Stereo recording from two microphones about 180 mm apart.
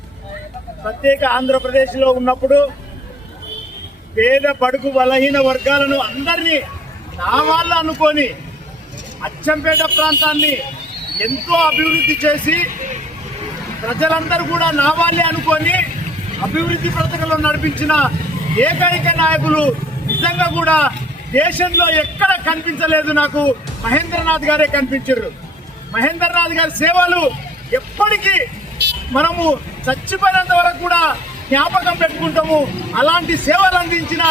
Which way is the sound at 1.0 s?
10° left (ahead or behind).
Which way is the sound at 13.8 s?
10° left (ahead or behind).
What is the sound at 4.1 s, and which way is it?
A man's voice, 10° left (ahead or behind).